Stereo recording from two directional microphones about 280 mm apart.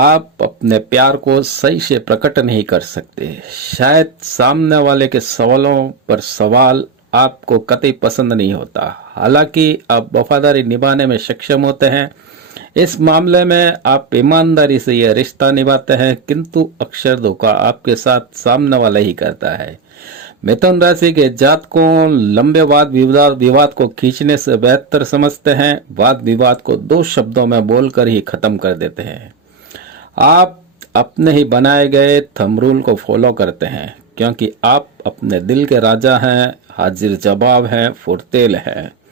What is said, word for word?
आप अपने प्यार को सही से प्रकट नहीं कर सकते। शायद सामने वाले के सवालों पर सवाल आपको कतई पसंद नहीं होता, हालांकि आप वफादारी निभाने में सक्षम होते हैं। इस मामले में आप ईमानदारी से यह रिश्ता निभाते हैं, किंतु अक्सर धोखा आपके साथ सामने वाला ही करता है। मिथुन राशि के जातकों लंबे वाद विवाद को खींचने से बेहतर समझते हैं। वाद विवाद को दो शब्दों में बोलकर ही खत्म कर देते हैं। आप अपने ही बनाए गए थंब रूल को फॉलो करते हैं, क्योंकि आप अपने दिल के राजा हैं, हाजिर जवाब हैं, फुर्तेल हैं।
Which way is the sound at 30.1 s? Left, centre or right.
Right.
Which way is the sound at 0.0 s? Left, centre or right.
Right.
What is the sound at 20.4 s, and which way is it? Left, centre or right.
Speech, right.